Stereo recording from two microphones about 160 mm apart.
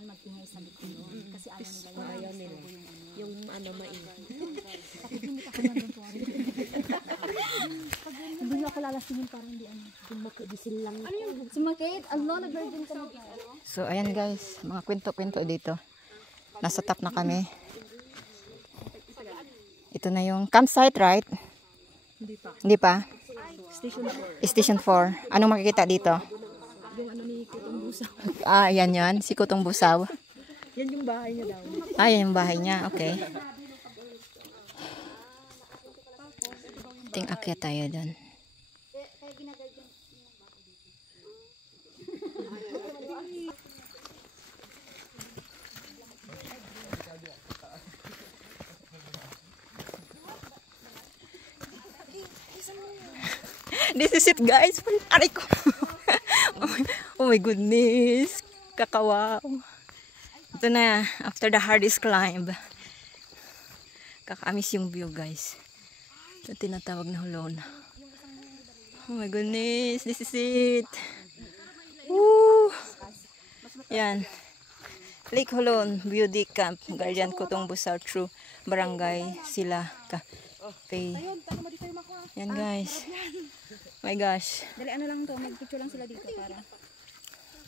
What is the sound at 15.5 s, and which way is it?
Speech, 15° right (ahead or behind).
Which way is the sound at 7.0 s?
40° right (ahead or behind).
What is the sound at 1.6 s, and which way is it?
Speech, 90° right.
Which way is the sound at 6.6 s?
75° right (ahead or behind).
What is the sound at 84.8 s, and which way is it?
Speech, 75° left (ahead or behind).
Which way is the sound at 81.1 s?
40° right (ahead or behind).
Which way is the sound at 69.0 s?
5° left (ahead or behind).